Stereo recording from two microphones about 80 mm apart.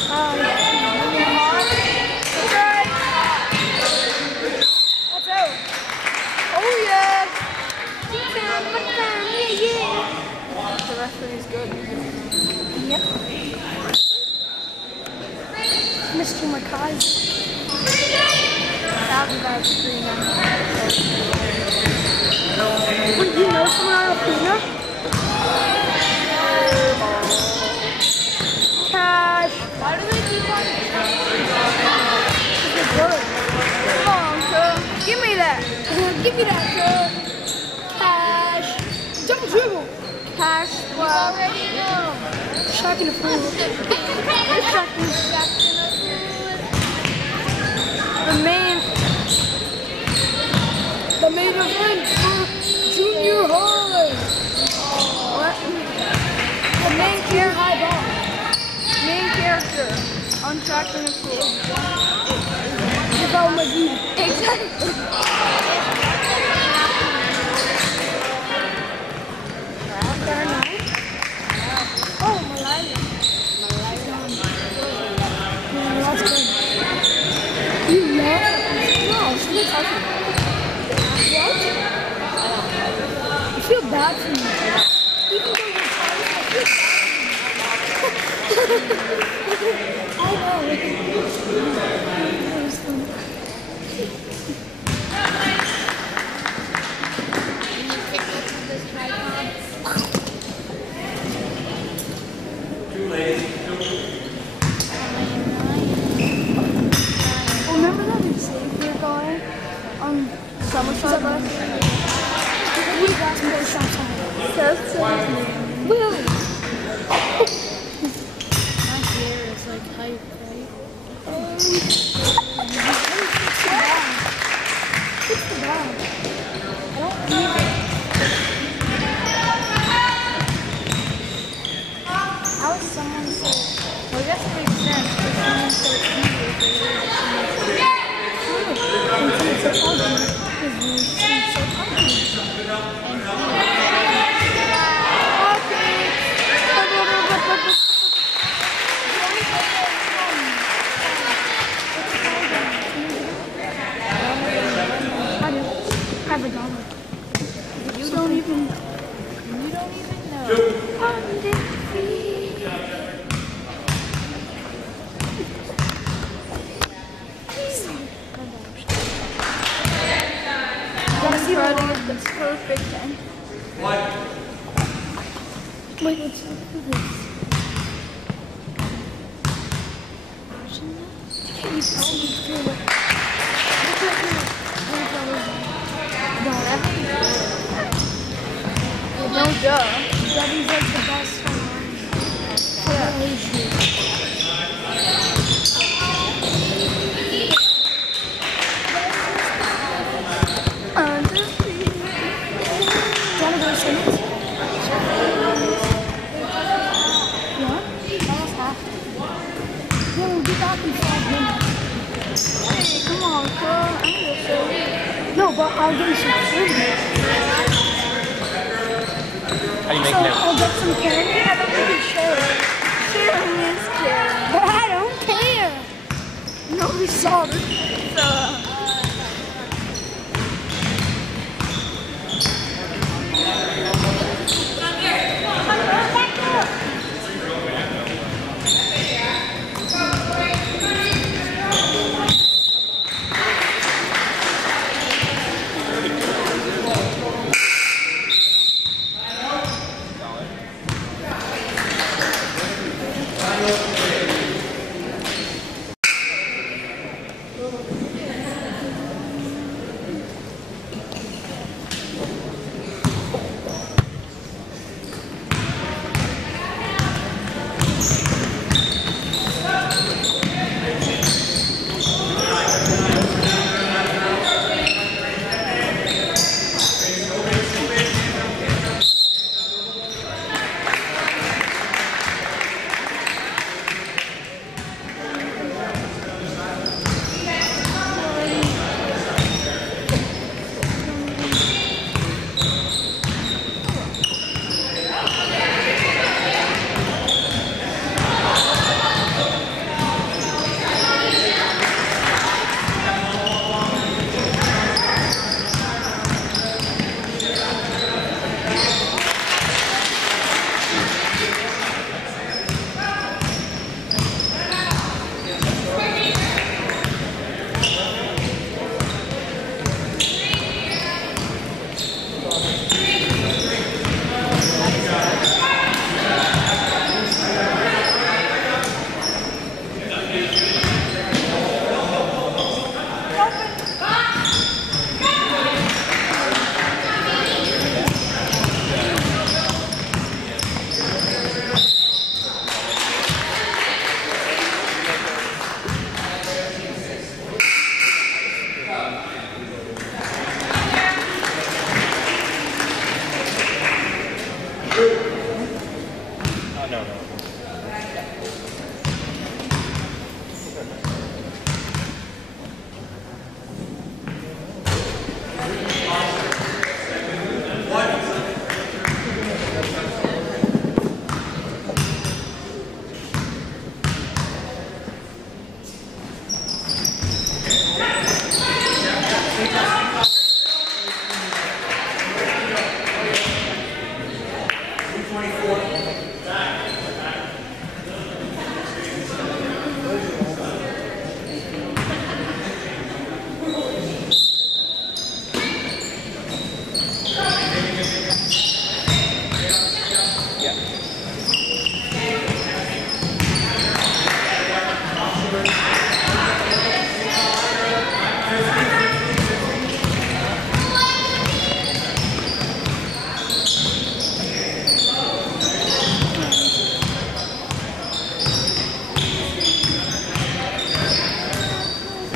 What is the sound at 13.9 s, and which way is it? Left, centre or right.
Basketball bounce, centre.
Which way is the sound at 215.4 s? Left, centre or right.
Centre.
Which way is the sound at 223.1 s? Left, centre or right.
Centre.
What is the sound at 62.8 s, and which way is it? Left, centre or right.
Basketball bounce, centre.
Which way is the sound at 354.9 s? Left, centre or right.
Centre.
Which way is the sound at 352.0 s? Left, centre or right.
Centre.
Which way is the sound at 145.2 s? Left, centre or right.
Centre.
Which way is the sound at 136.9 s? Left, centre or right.
Centre.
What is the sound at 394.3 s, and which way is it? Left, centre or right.
Whistle, centre.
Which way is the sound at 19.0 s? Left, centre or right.
Centre.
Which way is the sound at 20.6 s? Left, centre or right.
Centre.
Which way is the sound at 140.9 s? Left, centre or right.
Centre.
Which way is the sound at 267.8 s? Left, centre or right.
Centre.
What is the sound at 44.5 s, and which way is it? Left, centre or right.
Speech, centre.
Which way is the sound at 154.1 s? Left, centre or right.
Centre.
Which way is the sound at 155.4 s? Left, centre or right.
Centre.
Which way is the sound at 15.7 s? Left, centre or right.
Centre.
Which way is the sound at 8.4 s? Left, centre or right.
Centre.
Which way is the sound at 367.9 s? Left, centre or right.
Centre.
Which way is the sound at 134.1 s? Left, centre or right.
Centre.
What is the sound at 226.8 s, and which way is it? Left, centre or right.
Speech, centre.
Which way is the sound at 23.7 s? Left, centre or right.
Centre.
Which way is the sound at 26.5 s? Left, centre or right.
Centre.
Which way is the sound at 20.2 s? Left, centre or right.
Centre.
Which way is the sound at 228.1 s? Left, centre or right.
Centre.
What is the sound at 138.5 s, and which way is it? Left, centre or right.
Basketball bounce, centre.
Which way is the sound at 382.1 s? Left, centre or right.
Centre.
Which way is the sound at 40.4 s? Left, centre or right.
Right.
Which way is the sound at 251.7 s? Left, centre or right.
Centre.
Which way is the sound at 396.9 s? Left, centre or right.
Centre.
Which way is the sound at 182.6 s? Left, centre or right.
Centre.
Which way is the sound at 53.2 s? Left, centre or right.
Right.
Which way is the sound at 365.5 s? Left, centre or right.
Centre.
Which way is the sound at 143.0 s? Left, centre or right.
Right.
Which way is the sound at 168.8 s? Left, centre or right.
Centre.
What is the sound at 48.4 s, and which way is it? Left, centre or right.
Basketball bounce, right.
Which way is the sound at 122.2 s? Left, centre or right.
Centre.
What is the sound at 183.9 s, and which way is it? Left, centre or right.
Applause, centre.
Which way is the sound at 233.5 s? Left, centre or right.
Centre.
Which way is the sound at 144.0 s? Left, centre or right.
Centre.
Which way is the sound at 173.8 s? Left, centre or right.
Centre.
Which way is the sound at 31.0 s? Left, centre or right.
Centre.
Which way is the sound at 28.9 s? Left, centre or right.
Centre.